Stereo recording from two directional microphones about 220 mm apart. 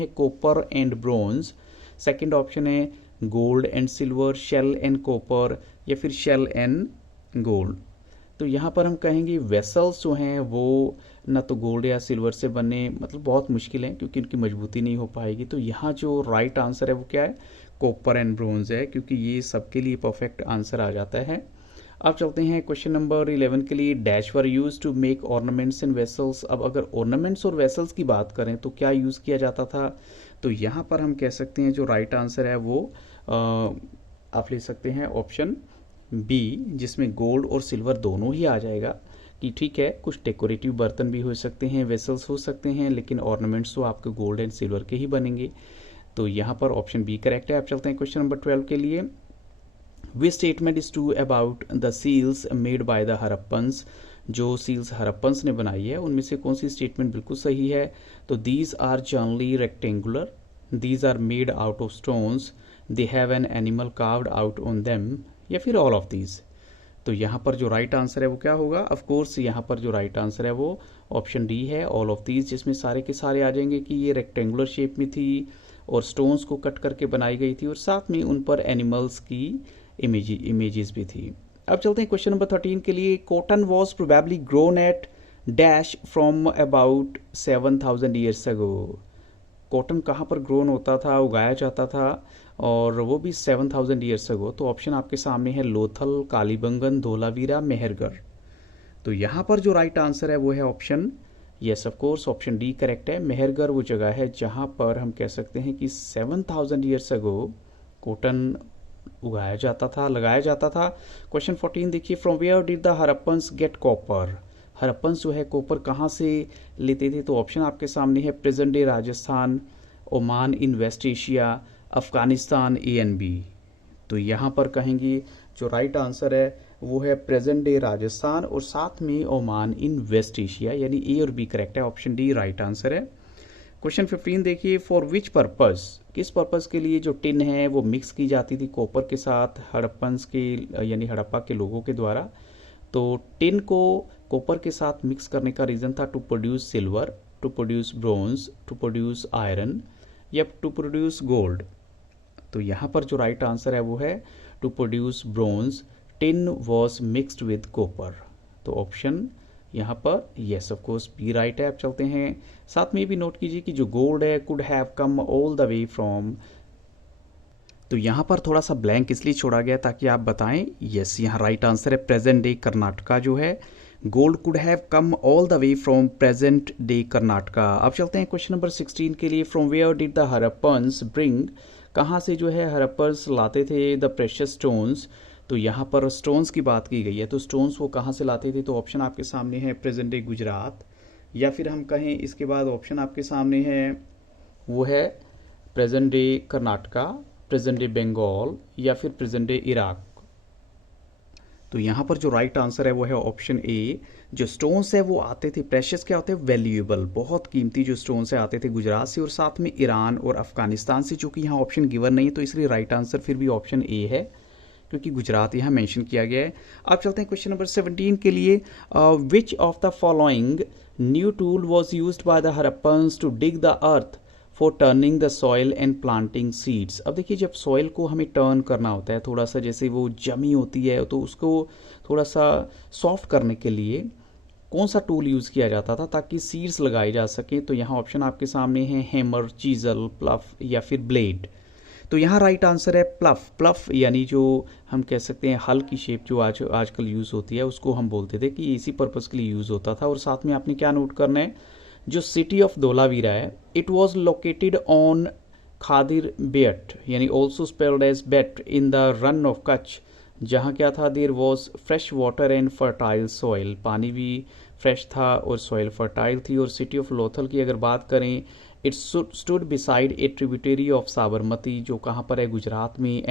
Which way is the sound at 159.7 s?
30° left (ahead or behind).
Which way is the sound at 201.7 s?
40° left (ahead or behind).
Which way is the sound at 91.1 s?
30° left (ahead or behind).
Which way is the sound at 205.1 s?
40° left (ahead or behind).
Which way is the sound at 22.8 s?
30° left (ahead or behind).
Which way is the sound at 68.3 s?
50° left (ahead or behind).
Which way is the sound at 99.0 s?
45° left (ahead or behind).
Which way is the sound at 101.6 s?
25° left (ahead or behind).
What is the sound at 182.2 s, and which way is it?
Speech, 25° left (ahead or behind).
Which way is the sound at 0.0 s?
25° left (ahead or behind).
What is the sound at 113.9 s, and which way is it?
A man's voice, 25° left (ahead or behind).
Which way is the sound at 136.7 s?
25° left (ahead or behind).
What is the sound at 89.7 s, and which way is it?
Speech, 30° left (ahead or behind).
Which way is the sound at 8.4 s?
30° left (ahead or behind).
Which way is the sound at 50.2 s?
30° left (ahead or behind).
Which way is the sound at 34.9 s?
35° left (ahead or behind).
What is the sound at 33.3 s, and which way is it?
Speech, 25° left (ahead or behind).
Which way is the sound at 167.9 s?
40° left (ahead or behind).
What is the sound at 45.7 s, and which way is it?
Speech, 30° left (ahead or behind).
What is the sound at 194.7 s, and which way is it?
Speech, 20° left (ahead or behind).